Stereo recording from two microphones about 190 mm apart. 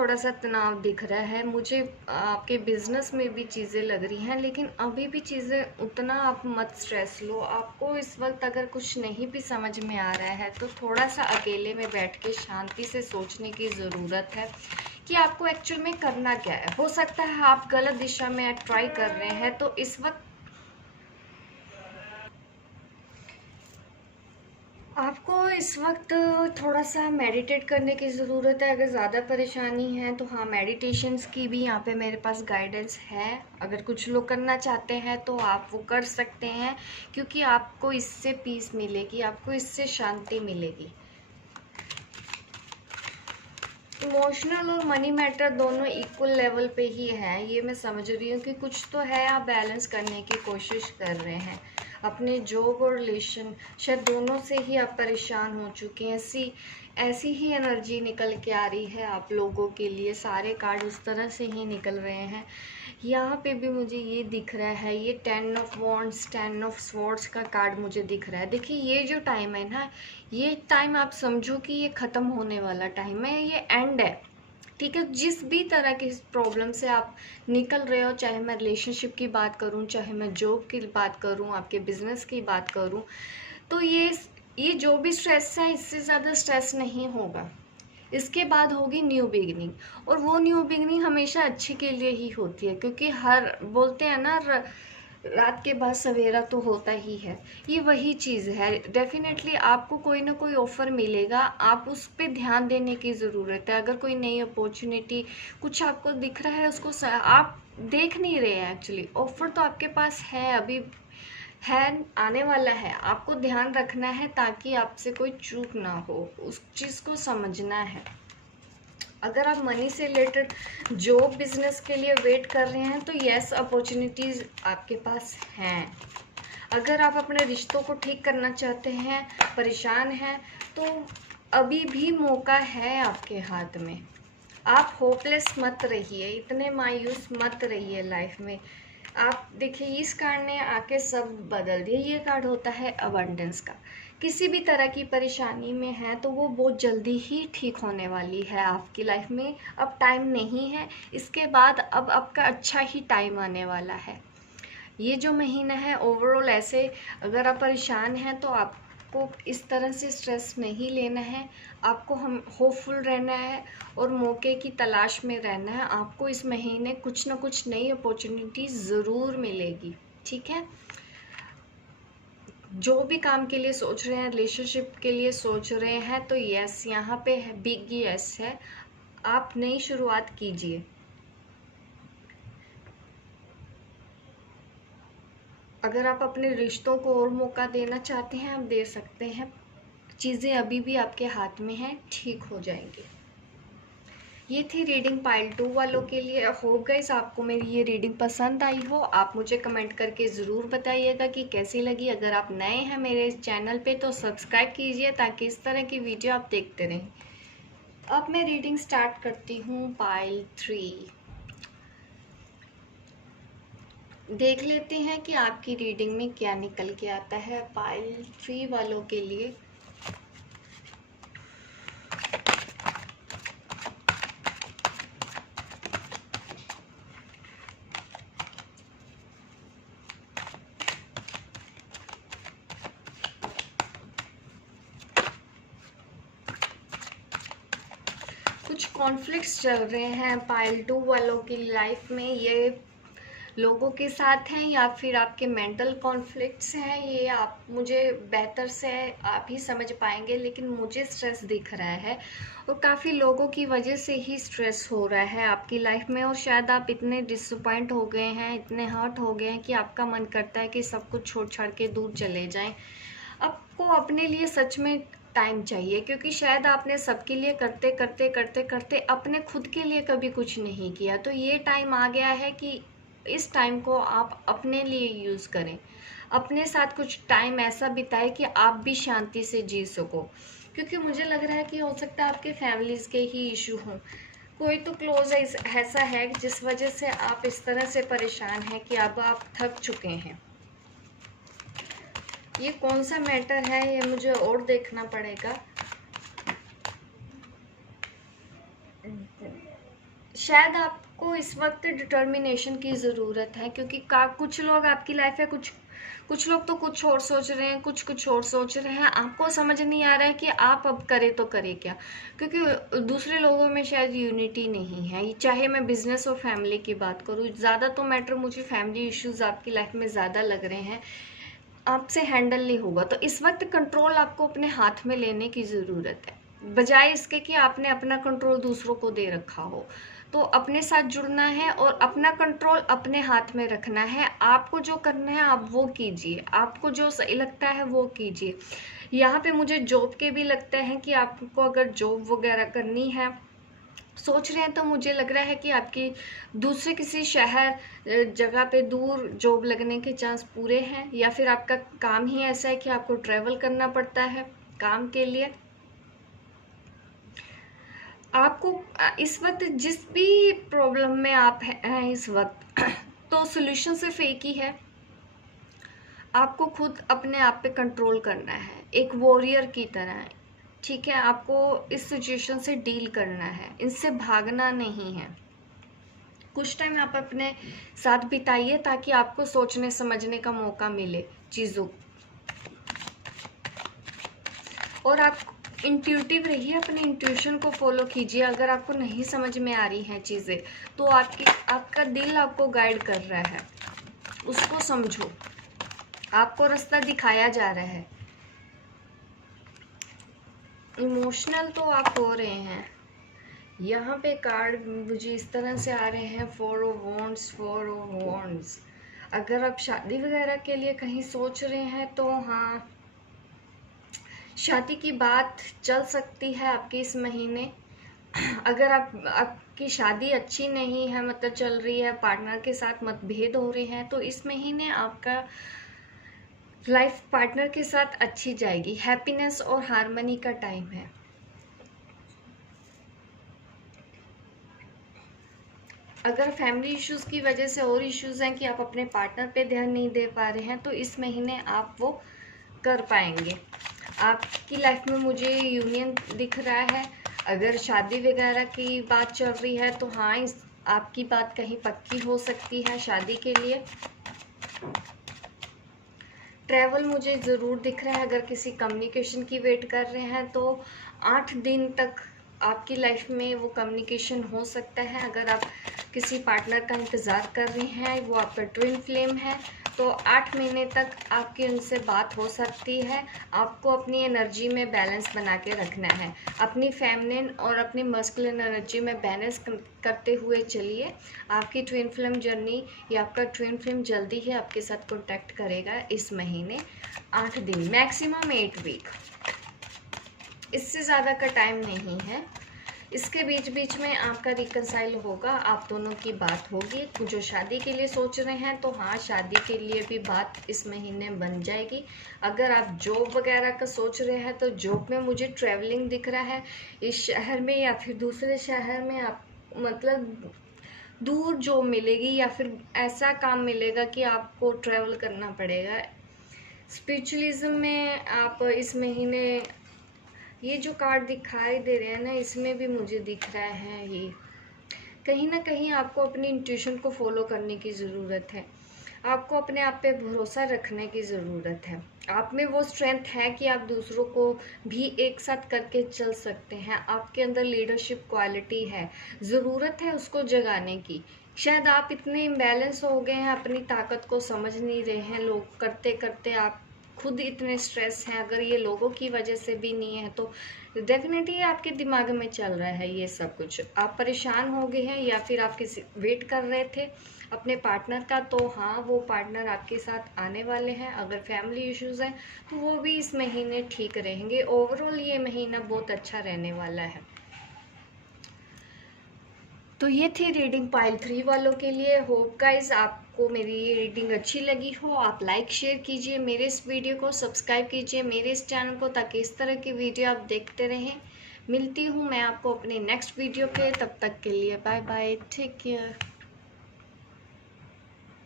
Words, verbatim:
थोड़ा सा तनाव दिख रहा है मुझे, आपके बिज़नेस में भी चीज़ें लग रही हैं, लेकिन अभी भी चीज़ें उतना आप मत स्ट्रेस लो। आपको इस वक्त अगर कुछ नहीं भी समझ में आ रहा है तो थोड़ा सा अकेले में बैठ के शांति से सोचने की ज़रूरत है कि आपको एक्चुअल में करना क्या है। हो सकता है आप गलत दिशा में ट्राई कर रहे हैं, तो इस वक्त आपको इस वक्त थोड़ा सा मेडिटेट करने की ज़रूरत है। अगर ज़्यादा परेशानी है तो हाँ, मेडिटेशंस की भी यहाँ पे मेरे पास गाइडेंस है। अगर कुछ लोग करना चाहते हैं तो आप वो कर सकते हैं, क्योंकि आपको इससे पीस मिलेगी, आपको इससे शांति मिलेगी। इमोशनल और मनी मैटर दोनों इक्वल लेवल पे ही है, ये मैं समझ रही हूँ कि कुछ तो है आप बैलेंस करने की कोशिश कर रहे हैं। अपने जॉब और रिलेशन शायद दोनों से ही आप परेशान हो चुके हैं, ऐसी ऐसी ही एनर्जी निकल के आ रही है आप लोगों के लिए। सारे कार्ड उस तरह से ही निकल रहे हैं। यहाँ पे भी मुझे ये दिख रहा है, ये ten of wands, ten of swords का कार्ड मुझे दिख रहा है। देखिए ये जो टाइम है ना, ये टाइम आप समझो कि ये ख़त्म होने वाला टाइम है, ये एंड है, ठीक है। जिस भी तरह की प्रॉब्लम से आप निकल रहे हो, चाहे मैं रिलेशनशिप की बात करूं, चाहे मैं जॉब की बात करूं, आपके बिजनेस की बात करूं, तो ये ये जो भी स्ट्रेस है इससे ज़्यादा स्ट्रेस नहीं होगा। इसके बाद होगी न्यू बिगिनिंग, और वो न्यू बिगिनिंग हमेशा अच्छे के लिए ही होती है, क्योंकि हर बोलते हैं ना र, रात के बाद सवेरा तो होता ही है, ये वही चीज़ है। डेफिनेटली आपको कोई ना कोई ऑफ़र मिलेगा, आप उस पर ध्यान देने की ज़रूरत है। अगर कोई नई अपॉर्चुनिटी कुछ आपको दिख रहा है, उसको आप देख नहीं रहे हैं। एक्चुअली ऑफ़र तो आपके पास है, अभी है, आने वाला है। आपको ध्यान रखना है ताकि आपसे कोई चूक ना हो, उस चीज़ को समझना है। अगर आप मनी से रिलेटेड जॉब बिजनेस के लिए वेट कर रहे हैं तो यस, अपॉर्चुनिटीज़ आपके पास हैं। अगर आप अपने रिश्तों को ठीक करना चाहते हैं, परेशान हैं, तो अभी भी मौका है आपके हाथ में। आप होपलेस मत रहिए, इतने मायूस मत रहिए लाइफ में। आप देखिए इस कार्ड ने आके सब बदल दिया। ये कार्ड होता है अबंडेंस का। किसी भी तरह की परेशानी में है तो वो बहुत जल्दी ही ठीक होने वाली है आपकी लाइफ में। अब टाइम नहीं है, इसके बाद अब आपका अच्छा ही टाइम आने वाला है। ये जो महीना है ओवरऑल ऐसे, अगर आप परेशान हैं तो आपको इस तरह से स्ट्रेस नहीं लेना है। आपको हम होपफुल रहना है और मौके की तलाश में रहना है। आपको इस महीने कुछ ना कुछ नई अपॉर्चुनिटी ज़रूर मिलेगी, ठीक है। जो भी काम के लिए सोच रहे हैं, रिलेशनशिप के लिए सोच रहे हैं, तो यस यहाँ पे है, बिग यस है। आप नई शुरुआत कीजिए। अगर आप अपने रिश्तों को और मौका देना चाहते हैं, आप दे सकते हैं। चीज़ें अभी भी आपके हाथ में हैं, ठीक हो जाएंगी। ये थी रीडिंग पाइल टू वालों के लिए। होप गाइस आपको मेरी ये रीडिंग पसंद आई हो। आप मुझे कमेंट करके ज़रूर बताइएगा कि कैसी लगी। अगर आप नए हैं मेरे इस चैनल पे तो सब्सक्राइब कीजिए ताकि इस तरह की वीडियो आप देखते रहें। अब मैं रीडिंग स्टार्ट करती हूँ पाइल थ्री। देख लेते हैं कि आपकी रीडिंग में क्या निकल के आता है पाइल थ्री वालों के लिए। कुछ कॉन्फ्लिक्ट्स चल रहे हैं पाइल टू वालों की लाइफ में। ये लोगों के साथ हैं या फिर आपके मेंटल कॉन्फ्लिक्ट्स हैं, ये आप मुझे बेहतर से आप ही समझ पाएंगे, लेकिन मुझे स्ट्रेस दिख रहा है और काफ़ी लोगों की वजह से ही स्ट्रेस हो रहा है आपकी लाइफ में। और शायद आप इतने डिसअपॉइंट हो गए हैं, इतने हर्ट हो गए हैं कि आपका मन करता है कि सब कुछ छोड़ छाड़ के दूर चले जाएं। आपको अपने लिए सच में टाइम चाहिए, क्योंकि शायद आपने सबके लिए करते करते करते करते अपने खुद के लिए कभी कुछ नहीं किया। तो ये टाइम आ गया है कि इस टाइम को आप अपने लिए यूज़ करें, अपने साथ कुछ टाइम ऐसा बिताएं कि आप भी शांति से जी सको। क्योंकि मुझे लग रहा है कि हो सकता है आपके फैमिलीज़ के ही इशू हों, कोई तो क्लोज ऐसा है जिस वजह से आप इस तरह से परेशान हैं कि अब आप थक चुके हैं। ये कौन सा मैटर है ये मुझे और देखना पड़ेगा। शायद आपको इस वक्त डिटर्मिनेशन की ज़रूरत है, क्योंकि का कुछ लोग आपकी लाइफ है, कुछ कुछ लोग तो कुछ और सोच रहे हैं, कुछ कुछ और सोच रहे हैं। आपको समझ नहीं आ रहा है कि आप अब करें तो करें क्या, क्योंकि दूसरे लोगों में शायद यूनिटी नहीं है। चाहे मैं बिजनेस और फैमिली की बात करूँ, ज़्यादा तो मैटर मुझे फैमिली इश्यूज आपकी लाइफ में ज़्यादा लग रहे हैं, आपसे हैंडल नहीं होगा। तो इस वक्त कंट्रोल आपको अपने हाथ में लेने की ज़रूरत है, बजाय इसके कि आपने अपना कंट्रोल दूसरों को दे रखा हो। तो अपने साथ जुड़ना है और अपना कंट्रोल अपने हाथ में रखना है। आपको जो करना है आप वो कीजिए, आपको जो सही लगता है वो कीजिए। यहाँ पे मुझे जॉब के भी लगता है कि आपको अगर जॉब वगैरह करनी है सोच रहे हैं, तो मुझे लग रहा है कि आपकी दूसरे किसी शहर जगह पे दूर जॉब लगने के चांस पूरे हैं, या फिर आपका काम ही ऐसा है कि आपको ट्रैवल करना पड़ता है काम के लिए। आपको इस वक्त जिस भी प्रॉब्लम में आप हैं इस वक्त, तो सोल्यूशन सिर्फ एक ही है, आपको खुद अपने आप पे कंट्रोल करना है, एक वॉरियर की तरह, ठीक है। आपको इस सिचुएशन से डील करना है, इनसे भागना नहीं है। कुछ टाइम आप अपने साथ बिताइए ताकि आपको सोचने समझने का मौका मिले चीज़ों, और आप इंट्यूटिव रहिए, अपने इंट्यूशन को फॉलो कीजिए। अगर आपको नहीं समझ में आ रही हैं चीज़ें, तो आपकी आपका दिल आपको गाइड कर रहा है, उसको समझो, आपको रास्ता दिखाया जा रहा है। इमोशनल तो आप हो रहे हैं। यहाँ पे कार्ड मुझे इस तरह से आ रहे हैं, four of wands, four of wands. अगर आप शादी वगैरह के लिए कहीं सोच रहे हैं तो हाँ, शादी की बात चल सकती है आपकी इस महीने। अगर आप आपकी शादी अच्छी नहीं है, मतलब चल रही है, पार्टनर के साथ मतभेद हो रहे हैं, तो इस महीने आपका लाइफ पार्टनर के साथ अच्छी जाएगी। हैप्पीनेस और हार्मनी का टाइम है। अगर फैमिली इश्यूज की वजह से और इश्यूज हैं कि आप अपने पार्टनर पे ध्यान नहीं दे पा रहे हैं, तो इस महीने आप वो कर पाएंगे। आपकी लाइफ में मुझे यूनियन दिख रहा है। अगर शादी वगैरह की बात चल रही है तो हाँ, इस आपकी बात कहीं पक्की हो सकती है शादी के लिए। ट्रैवल मुझे ज़रूर दिख रहा है। अगर किसी कम्युनिकेशन की वेट कर रहे हैं तो आठ दिन तक आपकी लाइफ में वो कम्युनिकेशन हो सकता है। अगर आप किसी पार्टनर का इंतज़ार कर रहे हैं, वो आपका ट्विन फ्लेम है, तो आठ महीने तक आपकी उनसे बात हो सकती है। आपको अपनी एनर्जी में बैलेंस बना के रखना है। अपनी फेमिनिन और अपनी मस्कुलिन एनर्जी में बैलेंस करते हुए चलिए। आपकी ट्विन फ्लेम जर्नी या आपका ट्विन फ्लेम जल्दी ही आपके साथ कॉन्टैक्ट करेगा इस महीने। आठ दिन, मैक्सिमम एट वीक, इससे ज़्यादा का टाइम नहीं है। इसके बीच बीच में आपका रिकंसाइल होगा, आप दोनों की बात होगी। जो शादी के लिए सोच रहे हैं तो हाँ, शादी के लिए भी बात इस महीने बन जाएगी। अगर आप जॉब वगैरह का सोच रहे हैं तो जॉब में मुझे ट्रैवलिंग दिख रहा है, इस शहर में या फिर दूसरे शहर में आप मतलब दूर जॉब मिलेगी, या फिर ऐसा काम मिलेगा कि आपको ट्रैवल करना पड़ेगा। स्पिरिचुअलिज्म में आप इस महीने, ये जो कार्ड दिखाई दे रहे हैं ना, इसमें भी मुझे दिख रहा है ये कहीं ना कहीं आपको अपनी इंट्यूशन को फॉलो करने की ज़रूरत है। आपको अपने आप पे भरोसा रखने की ज़रूरत है। आप में वो स्ट्रेंथ है कि आप दूसरों को भी एक साथ करके चल सकते हैं। आपके अंदर लीडरशिप क्वालिटी है, ज़रूरत है उसको जगाने की। शायद आप इतने इम्बैलेंस हो गए हैं, अपनी ताकत को समझ नहीं रहे हैं। लोग करते करते आप खुद इतने स्ट्रेस हैं। अगर ये लोगों की वजह से भी नहीं है तो डेफिनेटली आपके दिमाग में चल रहा है ये सब कुछ। आप परेशान हो गए हैं या फिर आप किसी वेट कर रहे थे अपने पार्टनर का, तो हाँ, वो पार्टनर आपके साथ आने वाले हैं। अगर फैमिली इश्यूज़ हैं तो वो भी इस महीने ठीक रहेंगे। ओवरऑल ये महीना बहुत अच्छा रहने वाला है। तो ये थी रीडिंग पाइल थ्री वालों के लिए। होप गाइज आपको मेरी ये रीडिंग अच्छी लगी हो। आप लाइक शेयर कीजिए मेरे इस वीडियो को, सब्सक्राइब कीजिए मेरे इस चैनल को, ताकि इस तरह की वीडियो आप देखते रहें। मिलती हूँ मैं आपको अपने नेक्स्ट वीडियो पे, तब तक के लिए बाय बाय, टेक केयर।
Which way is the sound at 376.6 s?
50° right (ahead or behind).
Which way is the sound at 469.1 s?
55° right (ahead or behind).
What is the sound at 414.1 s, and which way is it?
A woman's voice, 60° right (ahead or behind).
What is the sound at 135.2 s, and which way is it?
A woman's voice, 60° right (ahead or behind).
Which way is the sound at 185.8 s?
60° right (ahead or behind).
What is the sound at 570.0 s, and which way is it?
A woman's voice, 55° right (ahead or behind).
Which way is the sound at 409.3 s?
60° right (ahead or behind).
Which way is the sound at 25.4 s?
65° right (ahead or behind).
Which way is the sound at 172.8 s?
55° right (ahead or behind).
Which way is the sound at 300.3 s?
60° right (ahead or behind).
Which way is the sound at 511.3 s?
50° right (ahead or behind).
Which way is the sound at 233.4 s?
25° right (ahead or behind).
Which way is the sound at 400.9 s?
60° right (ahead or behind).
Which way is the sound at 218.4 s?
50° right (ahead or behind).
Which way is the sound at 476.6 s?
60° right (ahead or behind).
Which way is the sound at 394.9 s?
50° right (ahead or behind).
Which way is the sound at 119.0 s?
60° right (ahead or behind).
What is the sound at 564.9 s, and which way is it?
A woman's voice, 55° right (ahead or behind).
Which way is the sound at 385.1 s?
55° right (ahead or behind).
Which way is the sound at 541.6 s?
55° right (ahead or behind).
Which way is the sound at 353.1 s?
55° right (ahead or behind).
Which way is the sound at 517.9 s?
60° right (ahead or behind).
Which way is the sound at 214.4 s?
50° right (ahead or behind).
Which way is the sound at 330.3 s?
55° right (ahead or behind).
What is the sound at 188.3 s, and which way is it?
A woman's voice, 55° right (ahead or behind).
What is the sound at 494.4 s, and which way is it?
A woman's voice, 60° right (ahead or behind).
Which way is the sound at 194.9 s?
55° right (ahead or behind).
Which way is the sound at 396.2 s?
55° right (ahead or behind).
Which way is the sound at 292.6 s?
60° right (ahead or behind).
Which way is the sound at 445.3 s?
60° right (ahead or behind).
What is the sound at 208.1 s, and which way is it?
A woman's voice, 50° right (ahead or behind).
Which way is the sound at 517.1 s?
60° right (ahead or behind).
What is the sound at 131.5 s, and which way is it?
A woman's voice, 55° right (ahead or behind).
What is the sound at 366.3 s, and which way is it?
A woman's voice, 55° right (ahead or behind).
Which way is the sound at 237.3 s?
25° right (ahead or behind).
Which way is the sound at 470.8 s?
55° right (ahead or behind).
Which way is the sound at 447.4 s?
55° right (ahead or behind).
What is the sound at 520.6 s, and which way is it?
A woman's voice, 55° right (ahead or behind).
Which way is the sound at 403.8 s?
65° right (ahead or behind).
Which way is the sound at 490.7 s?
60° right (ahead or behind).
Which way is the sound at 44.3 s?
60° right (ahead or behind).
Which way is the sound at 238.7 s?
60° right (ahead or behind).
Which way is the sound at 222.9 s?
25° right (ahead or behind).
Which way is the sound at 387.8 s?
55° right (ahead or behind).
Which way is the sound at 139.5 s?
55° right (ahead or behind).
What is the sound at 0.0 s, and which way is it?
A woman's voice, 60° right (ahead or behind).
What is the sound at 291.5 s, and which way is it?
Typing, 30° right (ahead or behind).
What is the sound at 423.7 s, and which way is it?
A woman's voice, 60° right (ahead or behind).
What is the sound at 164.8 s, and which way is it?
A woman's voice, 55° right (ahead or behind).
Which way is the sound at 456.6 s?
60° right (ahead or behind).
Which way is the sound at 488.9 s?
60° right (ahead or behind).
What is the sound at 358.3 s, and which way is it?
A woman's voice, 55° right (ahead or behind).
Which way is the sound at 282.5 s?
50° right (ahead or behind).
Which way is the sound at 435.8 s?
55° right (ahead or behind).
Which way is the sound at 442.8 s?
60° right (ahead or behind).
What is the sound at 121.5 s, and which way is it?
A woman's voice, 60° right (ahead or behind).